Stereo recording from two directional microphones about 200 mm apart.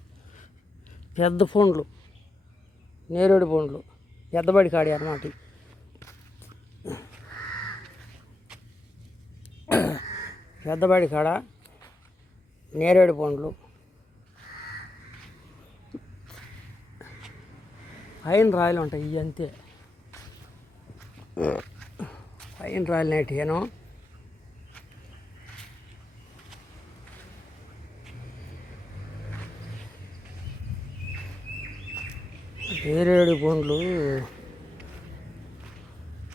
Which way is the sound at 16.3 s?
5° left (ahead or behind).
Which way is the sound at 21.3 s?
5° left (ahead or behind).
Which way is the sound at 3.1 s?
5° left (ahead or behind).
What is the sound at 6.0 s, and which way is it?
Dog, 15° left (ahead or behind).